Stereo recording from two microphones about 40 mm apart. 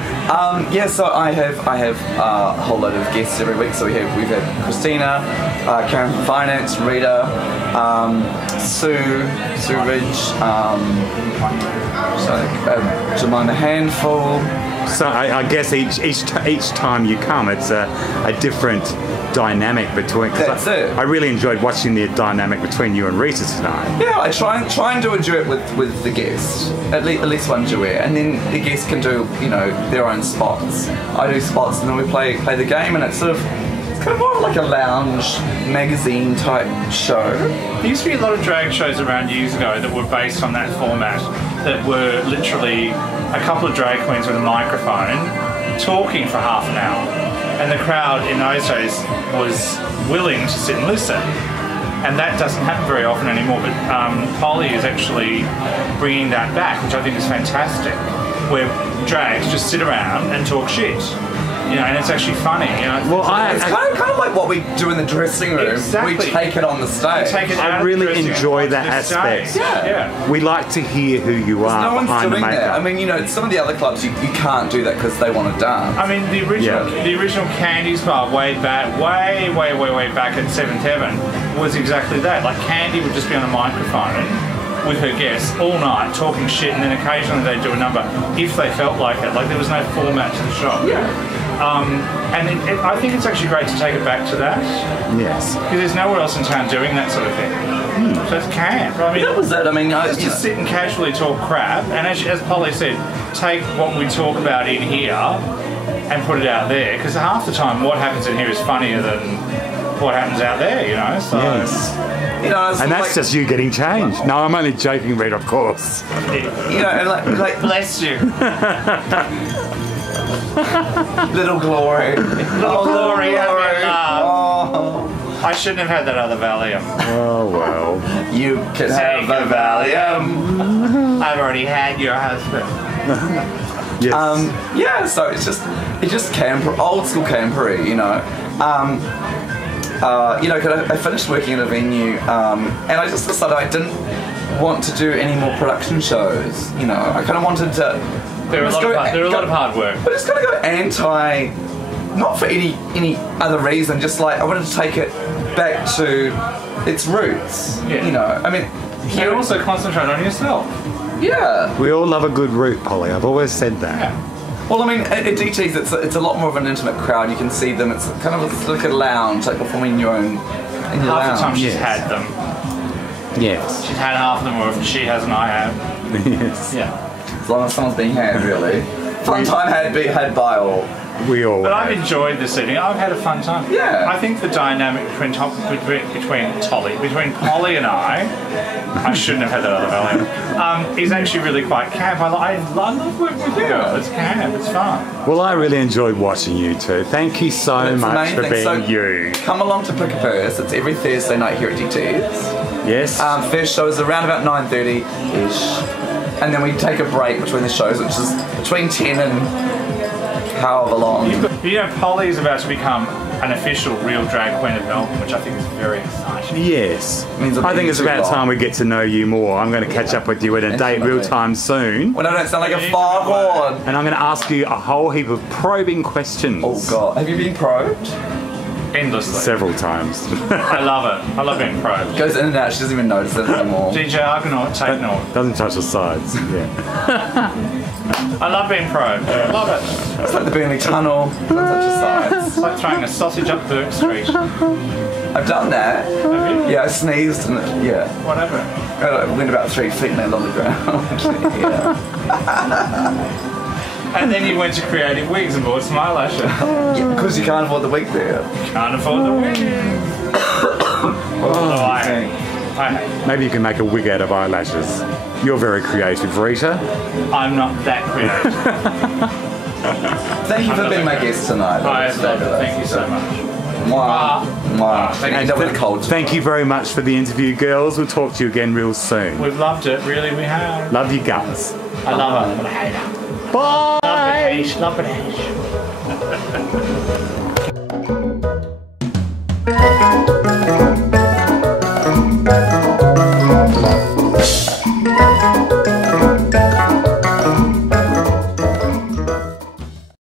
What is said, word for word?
Um, yeah, so I have I have uh, a whole lot of guests every week. So we have we've had Christina, uh, Karen from Finance, Rita, um, Sue, Sue Ridge, um, so, uh, Jemima Handful. So I, I guess each each each time you come, it's a, a different dynamic between. That's I, it. I really enjoyed watching the dynamic between you and Rita tonight. Yeah, I try and try and do a duet with with the guest, at least at least one duet, and then the guest can do you know their own spots. I do spots, and then we play play the game, and it's sort of it's kind of more like a lounge magazine type show. There used to be a lot of drag shows around years ago that were based on that format, that were literally a couple of drag queens with a microphone talking for half an hour, and the crowd in those days was willing to sit and listen, and that doesn't happen very often anymore. But um, Polly is actually bringing that back, which I think is fantastic, where drags just sit around and talk shit. You know, and it's actually funny. You know, well, I, it's I, kind, of, kind of like what we do in the dressing room. Exactly. We take it on the stage. We take it I really enjoy that aspect. Yeah. yeah. We like to hear who you are no one's behind doing the makeup. That. I mean, you know, some of the other clubs you, you can't do that because they want to dance. I mean, the original yeah. the original Candy's Club way back, way, way, way, way back at Seventh Heaven was exactly that. Like Candy would just be on a microphone with her guests all night talking shit, and then occasionally they'd do a number if they felt like it. Like there was no format to the show. Yeah. Um, and it, it, I think it's actually great to take it back to that. Yes. Because there's nowhere else in town doing that sort of thing. Mm. So it's camp. I mean, that was it. I mean, I, just know. sit and casually talk crap, and as, as Polly said, take what we talk about in here and put it out there. Because half the time, what happens in here is funnier than what happens out there. You know. So. Yes. You know, and that's like, just you getting changed. No, I'm only joking, Rita, of course. You know, and like, like bless you. Little glory. Little oh, glory. glory. Oh. I shouldn't have had that other Valium. Oh, well. You can have the Valium. I've already had your husband. Yes. Um, yeah, so it's just, it's just camper, old school campery, you know. Um, uh, you know, cause I, I finished working at a venue, um, and I just decided I didn't want to do any more production shows, you know. I kind of wanted to... There are a lot, go, of, there are a lot of hard work. But it's going to go anti, not for any any other reason, just like I wanted to take it back to its roots, yeah. you know. I mean... You also concentrate on yourself. Yeah. We all love a good root, Polly. I've always said that. Yeah. Well, I mean, at D T's it's a, it's a lot more of an intimate crowd. You can see them. It's kind of a, like a lounge, like performing in your own. In your half lounge. the time she's yes. had them. Yes. She's had half of them, or if she hasn't, I have. Yes. Yeah. As long as someone's being had, really. Fun time had be had by all. We all. But have. I've enjoyed this evening. I've had a fun time. Yeah. I think the dynamic between between, between Tolly, between Polly and I, I shouldn't have had that other value. Um, is actually really quite camp. I, I, I love working with you. It's camp. It's fun. Well, I really enjoyed watching you two. Thank you so That's much for being so you. Come along to Pick a Purse. It's every Thursday night here at D T's. Yes. Um, first show is around about nine thirty ish. And then we take a break between the shows, which is between ten and however long. You know, Polly is about to become an official real drag queen of Melbourne, which I think is very exciting. Yes. It means I think it's about long. time we get to know you more. I'm going to catch up with you at a date real time soon. When I don't sound like a foghorn. And I'm going to ask you a whole heap of probing questions. Oh God. Have you been probed? Endlessly. Several times. I love it. I love being probed. Goes in and out, she doesn't even notice it anymore. D J Argonaut, take note. Doesn't touch the sides. Yeah. I love being probed. I love it. It's like the Burnley Tunnel. Doesn't touch the sides. It's like throwing a sausage up Burke Street. I've done that. Have you? Yeah, I sneezed and it, yeah. Whatever. I went about three feet and landed on the ground. Yeah. And then you went to Creative Wigs and bought some eyelashes. Yeah, because you can't afford the wig there. You can't afford the wig. Oh, I, I, Maybe you can make a wig out of eyelashes. You're very creative, Rita. I'm not that creative. Thank you I'm for being my guest tonight. I Thank you so much. Mwah. Mwah. Thank, and you cold thank you very much for the interview, girls. We'll talk to you again real soon. We've loved it, really, we have. Love you guts. I love her, but I hate her. Bye! Love it,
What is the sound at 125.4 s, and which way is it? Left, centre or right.
Speech, centre.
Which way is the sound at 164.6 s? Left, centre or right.
Centre.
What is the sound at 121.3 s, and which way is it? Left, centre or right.
A man's voice, centre.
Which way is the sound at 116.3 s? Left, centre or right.
Centre.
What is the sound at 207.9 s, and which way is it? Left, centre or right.
Speech, centre.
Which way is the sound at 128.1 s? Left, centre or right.
Centre.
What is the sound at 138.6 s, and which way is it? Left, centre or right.
Speech, centre.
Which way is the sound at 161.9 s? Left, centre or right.
Centre.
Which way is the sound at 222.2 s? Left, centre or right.
Centre.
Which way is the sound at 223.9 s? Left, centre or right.
Left.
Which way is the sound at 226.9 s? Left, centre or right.
Centre.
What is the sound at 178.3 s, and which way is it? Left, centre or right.
Speech, centre.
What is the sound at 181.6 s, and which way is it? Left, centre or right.
Speech, centre.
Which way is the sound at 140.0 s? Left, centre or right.
Centre.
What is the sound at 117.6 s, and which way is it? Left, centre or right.
Speech, centre.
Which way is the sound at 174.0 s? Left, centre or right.
Centre.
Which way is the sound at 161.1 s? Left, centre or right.
Centre.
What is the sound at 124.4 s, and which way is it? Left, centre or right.
Music, centre.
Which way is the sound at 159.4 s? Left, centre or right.
Centre.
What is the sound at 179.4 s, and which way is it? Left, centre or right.
Speech, centre.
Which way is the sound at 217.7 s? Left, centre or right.
Centre.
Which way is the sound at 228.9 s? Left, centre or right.
Centre.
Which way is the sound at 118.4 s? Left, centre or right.
Left.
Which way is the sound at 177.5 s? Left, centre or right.
Centre.